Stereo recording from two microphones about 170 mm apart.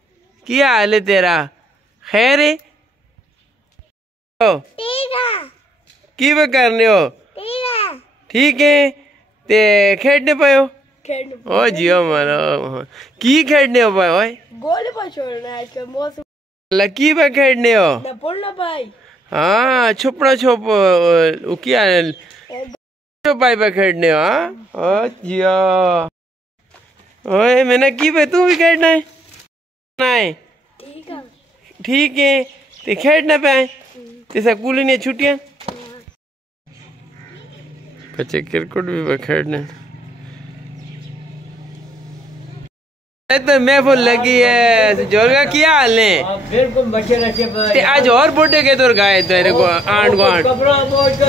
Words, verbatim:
क्या हाल है तेरा? खैर है? की वे करने हो? ठीक है ते खेड़ने पायो? ओ जियो मानो की खेड़ने हो पायो? गोल पर छोड़ना है इसका मौसम लकी पे खेड़ने हो? ना बोलना भाई। हाँ छुपना छुप क्या छुपाई पे खेड़ने हो? हाँ ओ जियो ओए मैंने की पे तू भी खेड़ना है? नहीं ठीक है ठीक है ते खेड़ना पे आए ते स्कूल नहीं छुट्टियां बच्चे क्रिकेट भी पे खेड़ने तो महफिल लगी है जोर का क्या हाल है? बिल्कुल बच्चे रखे आज और बुढ़े के तो गाए तेरे को आंट को आंट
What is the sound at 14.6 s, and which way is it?
Speech, 25° left (ahead or behind).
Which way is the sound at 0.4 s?
Centre (ahead or behind).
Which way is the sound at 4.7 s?
30° left (ahead or behind).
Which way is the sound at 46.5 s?
40° left (ahead or behind).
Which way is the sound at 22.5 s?
25° left (ahead or behind).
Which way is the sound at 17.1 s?
Centre (ahead or behind).